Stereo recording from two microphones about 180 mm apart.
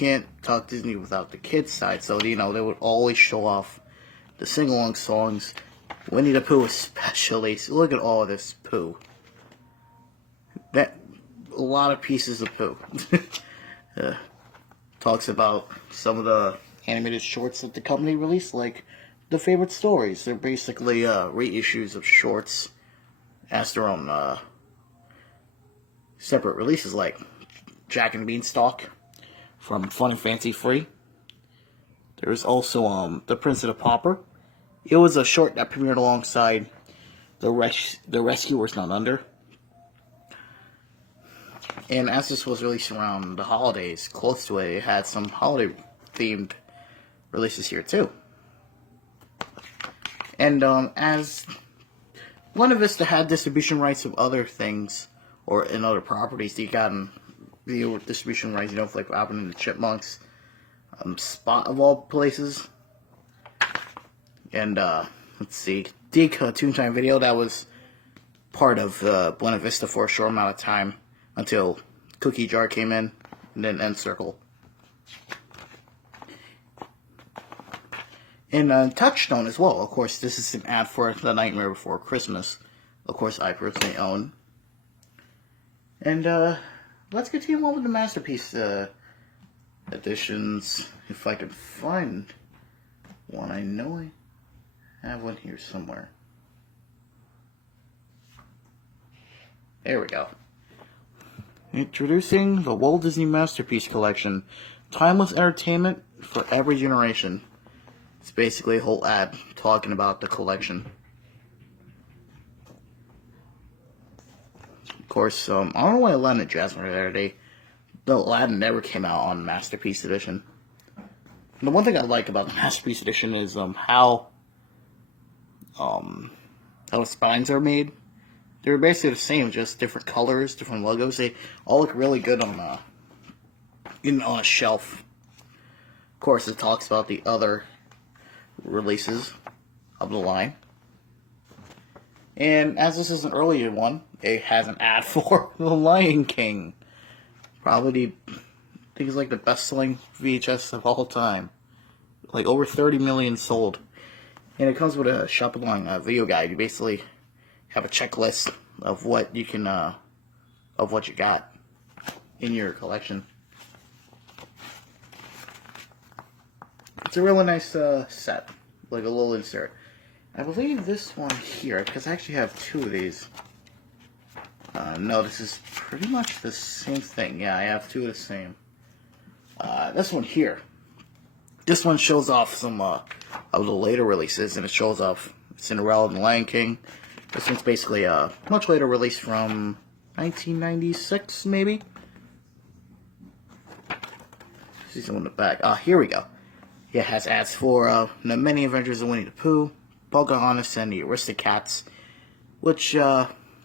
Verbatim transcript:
can't talk Disney without the kids side, so, you know, they would always show off the sing-along songs. Winnie the Pooh especially. So look at all of this Pooh. That, a lot of pieces of Pooh. uh, talks about some of the animated shorts that the company released, like the favorite stories. They're basically uh, reissues of shorts as their own uh, separate releases, like Jack and Beanstalk from Fun and Fancy Free. There's also um, The Prince and the Pauper. It was a short that premiered alongside The, Res the Rescuers Down Under. And as this was released around the holidays, close to it, it had some holiday-themed releases here too. And um, as Buena Vista had distribution rights of other things, or in other properties, you got the distribution rights, you know, for like Alvin and the Chipmunks, um, Spot of all places, and uh, let's see, Dig uh, Toontown Video, that was part of uh, Buena Vista for a short amount of time until Cookie Jar came in, and then End Circle. And uh, Touchstone as well. Of course, this is an ad for The Nightmare Before Christmas. Of course, I personally own. And uh, let's continue on with the Masterpiece uh, editions. If I can find one. I know I have one here somewhere. There we go. Introducing the Walt Disney Masterpiece Collection. Timeless entertainment for every generation. It's basically a whole ad talking about the collection. Of course, um, I don't know why Aladdin and Jasmine are there today. The Aladdin never came out on Masterpiece Edition. And the one thing I like about the Masterpiece Edition is um, how um, how the spines are made. They're basically the same, just different colors, different logos. They all look really good on uh, in on a shelf. Of course, it talks about the other releases of the line. And as this is an earlier one, it has an ad for The Lion King. Probably, the, I think it's like the best-selling V H S of all time. Like over thirty million sold. And it comes with a shop along uh, video guide. You basically have a checklist of what you can, uh, of what you got in your collection. It's a really nice uh, set, like a little insert. I believe this one here, because I actually have two of these. Uh, no, this is pretty much the same thing. Yeah, I have two of the same. Uh, this one here. This one shows off some uh, of the later releases, and it shows off Cinderella and the Lion King. This one's basically a much later release from nineteen ninety-six, maybe? See some in the back. Ah, uh, here we go. It has ads for uh, the Many Adventures of Winnie the Pooh, Pocahontas and the Aristocats, which uh,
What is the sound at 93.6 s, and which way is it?
Speech, 55° left (ahead or behind).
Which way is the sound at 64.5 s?
50° left (ahead or behind).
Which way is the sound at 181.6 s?
50° left (ahead or behind).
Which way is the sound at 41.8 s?
50° left (ahead or behind).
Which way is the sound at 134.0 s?
50° left (ahead or behind).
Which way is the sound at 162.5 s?
50° left (ahead or behind).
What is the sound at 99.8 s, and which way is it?
Speech, 55° left (ahead or behind).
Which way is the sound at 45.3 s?
50° left (ahead or behind).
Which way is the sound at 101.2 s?
35° left (ahead or behind).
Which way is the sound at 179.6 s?
55° left (ahead or behind).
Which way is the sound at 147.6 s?
50° left (ahead or behind).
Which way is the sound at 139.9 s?
50° left (ahead or behind).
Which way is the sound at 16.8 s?
40° left (ahead or behind).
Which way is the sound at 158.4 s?
45° left (ahead or behind).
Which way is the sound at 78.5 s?
50° left (ahead or behind).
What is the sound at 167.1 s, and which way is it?
Speech, 55° left (ahead or behind).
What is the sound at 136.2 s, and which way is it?
Speech, 55° left (ahead or behind).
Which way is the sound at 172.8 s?
40° left (ahead or behind).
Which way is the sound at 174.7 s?
50° left (ahead or behind).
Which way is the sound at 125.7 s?
35° left (ahead or behind).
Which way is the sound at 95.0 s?
55° left (ahead or behind).